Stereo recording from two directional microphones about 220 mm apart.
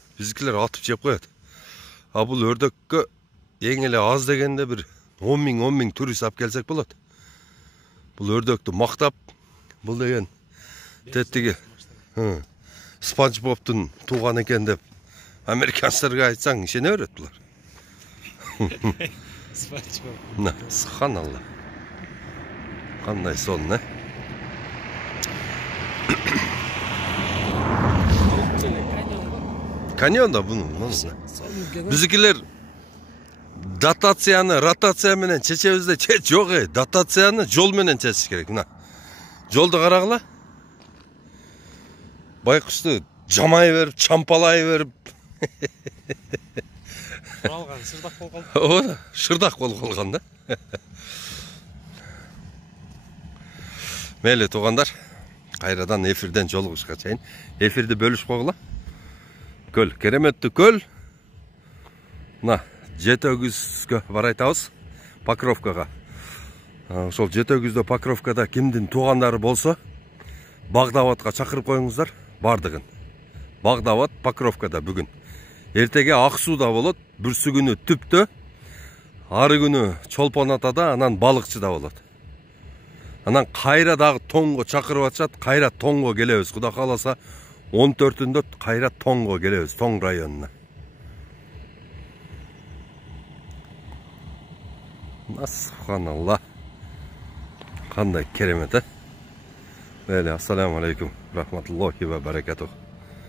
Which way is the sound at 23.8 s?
45° left (ahead or behind).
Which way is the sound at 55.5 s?
10° left (ahead or behind).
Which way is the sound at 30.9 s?
45° left (ahead or behind).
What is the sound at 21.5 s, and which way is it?
Vehicle, 50° left (ahead or behind).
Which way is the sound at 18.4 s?
5° left (ahead or behind).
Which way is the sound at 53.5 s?
10° left (ahead or behind).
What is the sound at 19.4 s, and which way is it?
Speech, 45° left (ahead or behind).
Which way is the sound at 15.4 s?
Centre (ahead or behind).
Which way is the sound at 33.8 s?
10° left (ahead or behind).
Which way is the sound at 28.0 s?
25° right (ahead or behind).